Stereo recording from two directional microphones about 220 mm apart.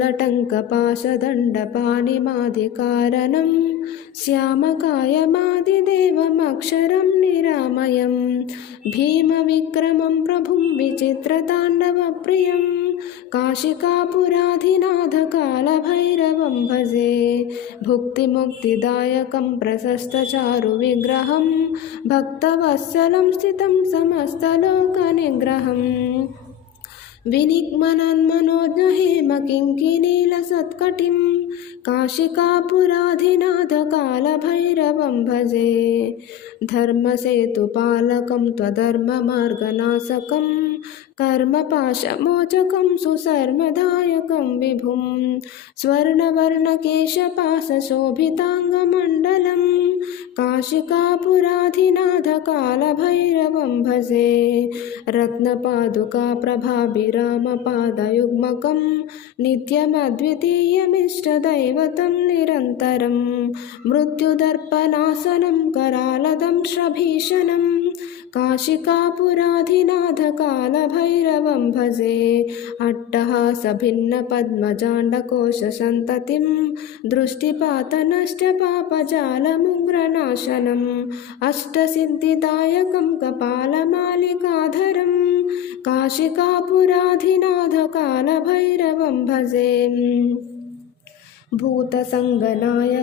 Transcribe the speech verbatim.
टङ्कपाशदण्डपाणिमादिकारणं श्यामकायमादिदेवमक्षरं निरामयं भीमविक्रमं प्रभुं विचित्रताण्डवप्रियं काशिकापुराधिनाथकालभैरवं भजे भुक्तिमुक्तिदायकं प्रशस्तचारुविग्रहं भक्तवत्सलं स्थितं समस्तलोकनिग्रहम् विनिग्मनन्मनोज्ञहेमकिङ्किनीलसत्कटिं काशिकापुराधिनाथकालभैरवं भजे धर्मसेतुपालकं त्वधर्ममार्गनाशकं कर्मपाशमोचकं सुसर्मदायकं विभुं स्वर्णवर्णकेशपाशशोभिताङ्गमण्डलं काशिकापुराधिनाथकालभैरवं भजे रत्नपादुकाप्रभाभिरामपादयुग्मकं नित्यमद्वितीयमिष्टदैवतं निरन्तरं मृत्युदर्पणासनं करालदं श्रभीषणं काशिकापुराधिनाथकालभैरवं भजे अट्टहासभिन्नपद्मजाण्डकोशसन्ततिं दृष्टिपातनष्टपापजालमुग्रनाशनम् अष्टसिद्धिदायकं कपालमालिकाधरं काशिकापुराधिनाथकालभैरवं भजे भूतसङ्गनायकं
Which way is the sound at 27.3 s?
50° left (ahead or behind).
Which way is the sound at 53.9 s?
50° left (ahead or behind).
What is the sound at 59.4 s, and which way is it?
Music, 50° left (ahead or behind).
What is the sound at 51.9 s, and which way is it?
Music, 45° left (ahead or behind).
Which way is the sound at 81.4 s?
45° left (ahead or behind).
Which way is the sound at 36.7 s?
50° left (ahead or behind).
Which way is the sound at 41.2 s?
50° left (ahead or behind).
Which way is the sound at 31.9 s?
50° left (ahead or behind).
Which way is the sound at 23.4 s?
50° left (ahead or behind).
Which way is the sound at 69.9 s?
45° left (ahead or behind).